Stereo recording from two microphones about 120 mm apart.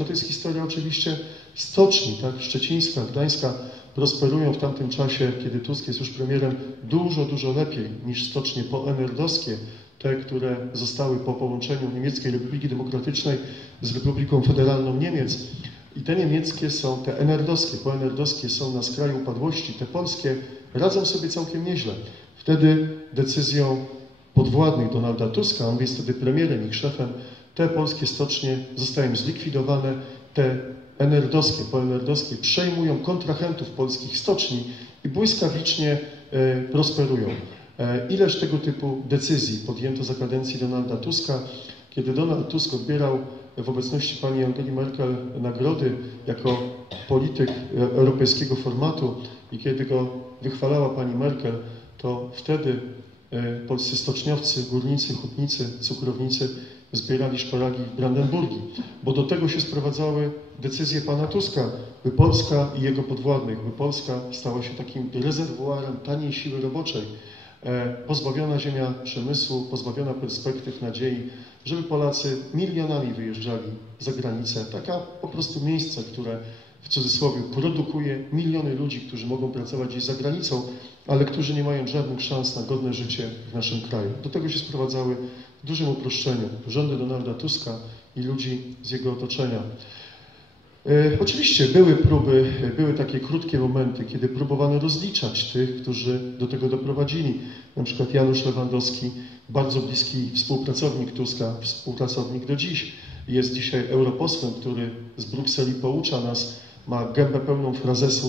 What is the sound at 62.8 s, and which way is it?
A man's voice, 30° right (ahead or behind).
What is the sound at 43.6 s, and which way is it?
A man's voice, 30° right (ahead or behind).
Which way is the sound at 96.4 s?
30° right (ahead or behind).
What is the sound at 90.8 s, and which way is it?
A man's voice, 30° right (ahead or behind).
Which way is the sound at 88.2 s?
30° right (ahead or behind).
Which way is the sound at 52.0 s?
30° right (ahead or behind).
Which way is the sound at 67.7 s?
30° right (ahead or behind).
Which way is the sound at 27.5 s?
30° right (ahead or behind).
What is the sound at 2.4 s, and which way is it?
A man's voice, 30° right (ahead or behind).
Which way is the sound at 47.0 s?
30° right (ahead or behind).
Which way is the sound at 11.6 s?
30° right (ahead or behind).